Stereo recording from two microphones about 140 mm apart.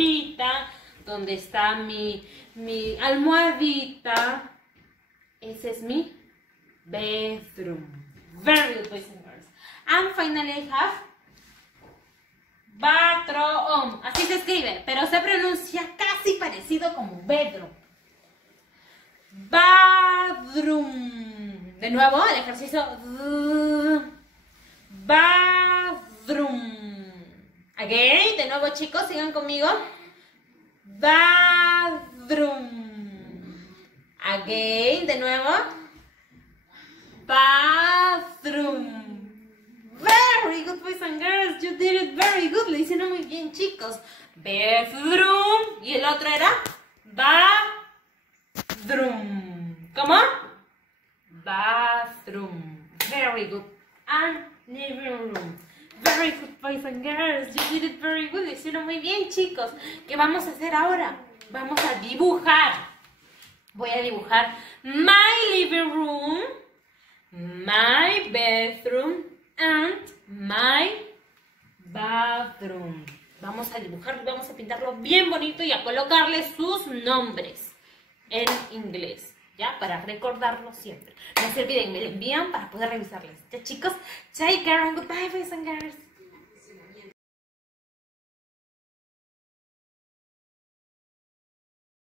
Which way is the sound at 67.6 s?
5° left (ahead or behind).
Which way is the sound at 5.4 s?
10° right (ahead or behind).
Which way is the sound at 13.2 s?
Centre (ahead or behind).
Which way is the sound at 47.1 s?
5° left (ahead or behind).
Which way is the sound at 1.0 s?
5° right (ahead or behind).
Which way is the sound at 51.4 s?
Centre (ahead or behind).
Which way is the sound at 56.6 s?
10° left (ahead or behind).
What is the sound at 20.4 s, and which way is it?
A woman's voice, centre (ahead or behind).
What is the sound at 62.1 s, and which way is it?
Speech, centre (ahead or behind).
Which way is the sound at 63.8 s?
Centre (ahead or behind).